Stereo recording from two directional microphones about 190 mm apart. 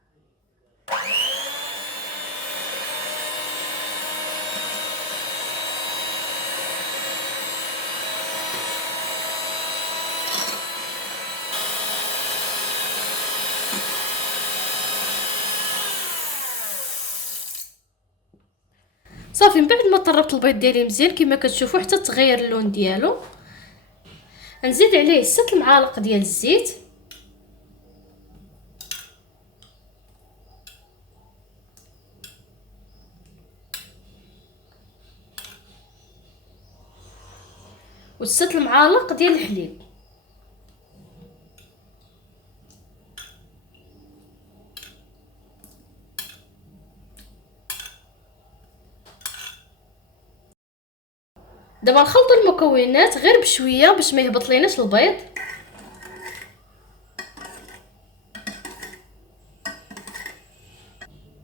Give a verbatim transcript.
صافي من بعد ما طربت البيض ديالي مزيان كما كتشوفوا حتى تغير اللون ديالو، نزيد عليه ستة المعالق ديال الزيت، وستة المعالق ديال الحليب، دابا نخلطوا المكونات غير بشويه باش ما يهبط ليناش البيض.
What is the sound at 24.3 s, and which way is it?
A woman's voice, 55° left (ahead or behind).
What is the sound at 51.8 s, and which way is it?
A woman's voice, 55° left (ahead or behind).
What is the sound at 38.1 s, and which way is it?
A woman's voice, 55° left (ahead or behind).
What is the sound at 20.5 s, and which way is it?
A woman's voice, 50° left (ahead or behind).